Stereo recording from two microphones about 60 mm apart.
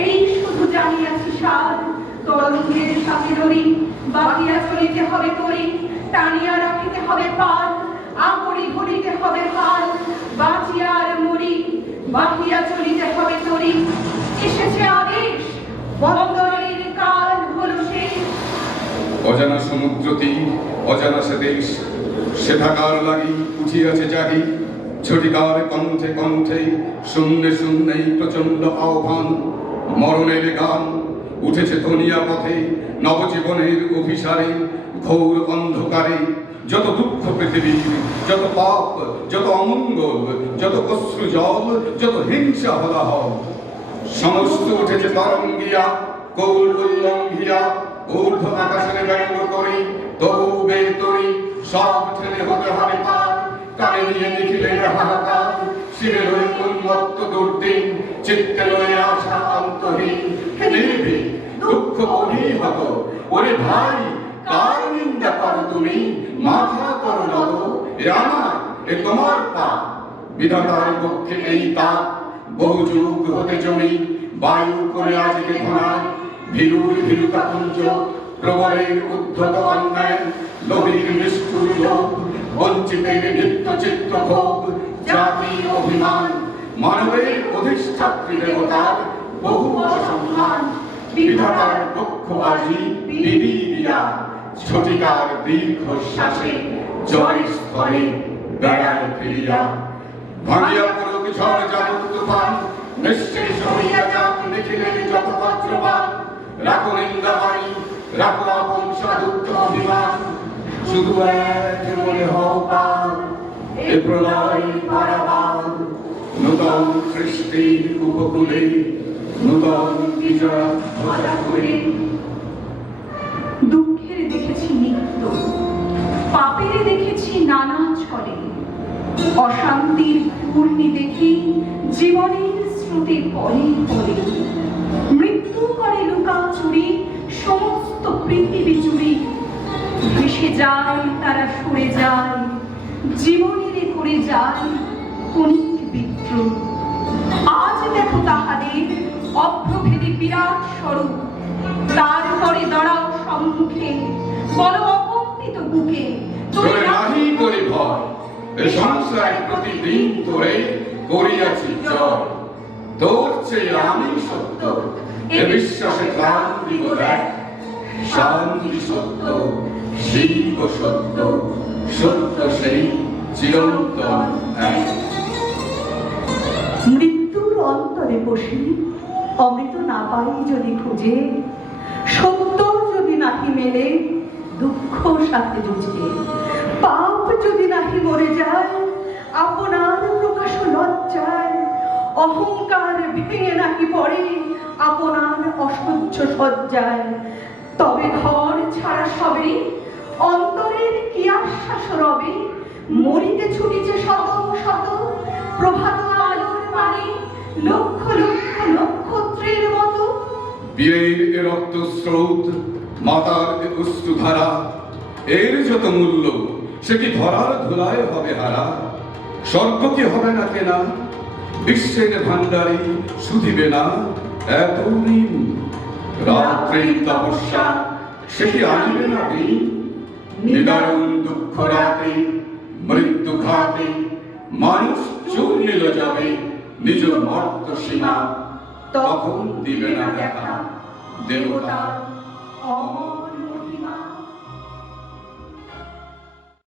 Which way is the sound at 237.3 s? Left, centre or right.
Left.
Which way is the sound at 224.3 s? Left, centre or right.
Left.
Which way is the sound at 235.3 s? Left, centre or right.
Left.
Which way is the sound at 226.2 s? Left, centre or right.
Left.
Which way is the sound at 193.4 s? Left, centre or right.
Left.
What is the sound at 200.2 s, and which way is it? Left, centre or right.
A woman's voice, left.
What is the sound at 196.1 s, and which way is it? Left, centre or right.
A woman's voice, left.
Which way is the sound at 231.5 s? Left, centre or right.
Left.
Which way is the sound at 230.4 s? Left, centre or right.
Left.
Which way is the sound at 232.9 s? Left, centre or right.
Left.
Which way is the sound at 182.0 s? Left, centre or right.
Left.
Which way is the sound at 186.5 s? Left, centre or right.
Left.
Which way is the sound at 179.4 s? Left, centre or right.
Left.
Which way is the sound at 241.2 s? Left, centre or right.
Left.